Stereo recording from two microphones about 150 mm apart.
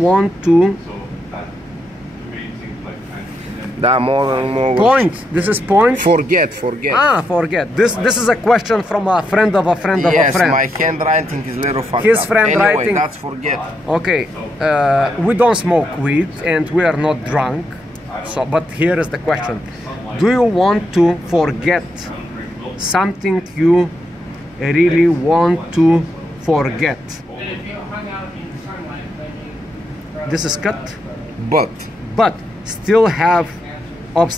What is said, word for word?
One, two. So that amazing like Da, more, more. Point. This is point. Forget, forget. Ah, forget. This this is a question from a friend of a friend of yes, a friend. Yes, my handwriting is a little fucked His up. friend anyway, writing. That's forget. Okay. Uh, we don't smoke weed and we are not drunk. So, but here is the question: do you want to forget something you really want to forget? This is cut. But. But still have obstacles.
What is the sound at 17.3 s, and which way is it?
A man's voice, 5° right (ahead or behind).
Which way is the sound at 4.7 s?
10° right (ahead or behind).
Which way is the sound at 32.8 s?
5° right (ahead or behind).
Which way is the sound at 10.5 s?
60° right (ahead or behind).